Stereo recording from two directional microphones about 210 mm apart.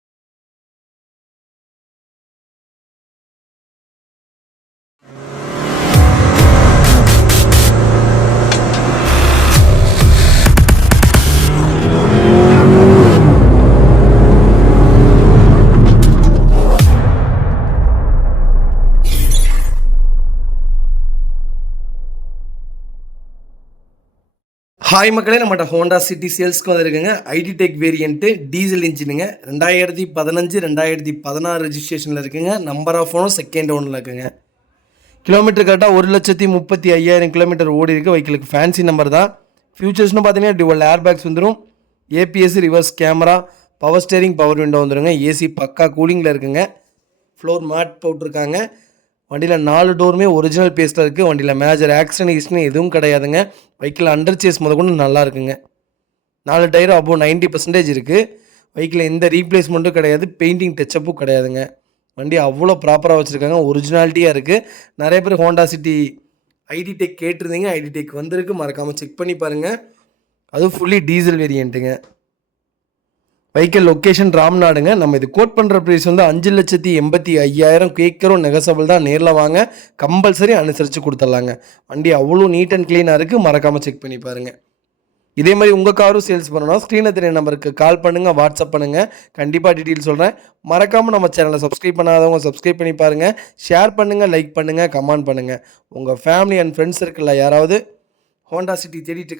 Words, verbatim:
Hi மக்களே, நம்மகிட்ட Honda city சேல்ஸ்க்கு வந்துருக்குங்க. ID tech variant diesel இன்ஜினுங்க. ரெண்டாயிரத்தி பதினஞ்சு ரெண்டாயிரத்தி பதினாறு ரெஜிஸ்ட்ரேஷனில் இருக்குங்க. நம்பர் ஆஃப் ஓனும் செகண்ட் ஓனில் இருக்குங்க. கிலோமீட்டர் கரெக்டாக ஒரு லட்சத்தி முப்பத்தி ஐயாயிரம் கிலோமீட்டர் ஓடி இருக்குது. வைக்கிலுக்கு ஃபேன்சி நம்பர் தான். ஃபியூச்சர்ஸ்னு பார்த்தீங்கன்னா டுவல் ஏர் பேக்ஸ் வந்துடும், ABS, reverse camera, power steering, power window வந்துடுங்க. ஏசி பக்கா கூலிங்கில் இருக்குங்க. ஃப்ளோர் மேட் போட்டிருக்காங்க. வண்டியில் நாலு டோருமே ஒரிஜினல் பேஸ்ட்டில் இருக்குது. வண்டியில் மேஜர் ஆக்சிடென்ட் ஹிஸ்ட்ரி எதுவும் கிடையாதுங்க. வெஹிக்கிள் அண்டர் சேஸ் முத கொண்டு நல்லா இருக்குங்க. நாலு டயரும் அபோவ் நைன்ட்டி பர்சன்டேஜ் இருக்குது. வெஹிக்கிள் எந்த ரீப்ளேஸ்மெண்ட்டும் கிடையாது, பெயிண்டிங் டச்சப்பும் கிடையாதுங்க. வண்டி அவ்வளோ ப்ராப்பராக வச்சுருக்காங்க, ஒரிஜினாலிட்டியாக இருக்குது. நிறைய பேர் ஹோண்டா சிட்டி ஐடி டெக் கேட்டிருந்தீங்க. ஐடி டெக் வந்திருக்கு, மறக்காமல் செக் பண்ணி பாருங்கள். அதுவும் ஃபுல்லி டீசல் வேரியண்ட்டுங்க. Vehicle location ராம்நாடுங்க. நம்ம இது கோட் பண்ணுற ப்ரைஸ் வந்து அஞ்சு லட்சத்தி எண்பத்தி ஐயாயிரம் கேட்குறோம். நெகசபிள் தான். நேரில் வாங்க, கம்பல்சரி அனுசரித்து கொடுத்துட்லாங்க. வண்டி அவ்வளோ நீட் அண்ட் க்ளீனாக இருக்குது, மறக்காமல் செக் பண்ணி பாருங்கள். இதே மாதிரி உங்கள் காரும் சேல்ஸ் பண்ணணும், ஸ்க்ரீனில் தெரிய நம்பருக்கு கால் பண்ணுங்கள், வாட்ஸ்அப் பண்ணுங்கள். கண்டிப்பாக டீட்டெயில் சொல்கிறேன். மறக்காமல் நம்ம சேனலை சப்ஸ்கிரைப் பண்ணாதவங்க சப்ஸ்கிரைப் பண்ணி பாருங்கள். ஷேர் பண்ணுங்கள், லைக் பண்ணுங்கள், கமெண்ட் பண்ணுங்கள். உங்கள் ஃபேமிலி அண்ட் ஃப்ரெண்ட்ஸ் சர்க்கிளில் யாராவது ஹோண்டா சிட்டி தேடிட்டு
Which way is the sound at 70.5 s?
45° right (ahead or behind).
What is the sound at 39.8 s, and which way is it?
A man's voice, 55° right (ahead or behind).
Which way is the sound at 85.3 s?
45° right (ahead or behind).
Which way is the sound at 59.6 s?
45° right (ahead or behind).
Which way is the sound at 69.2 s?
5° right (ahead or behind).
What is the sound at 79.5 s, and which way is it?
A man's voice, 45° right (ahead or behind).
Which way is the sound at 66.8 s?
Centre (ahead or behind).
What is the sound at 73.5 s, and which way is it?
A man's voice, 55° right (ahead or behind).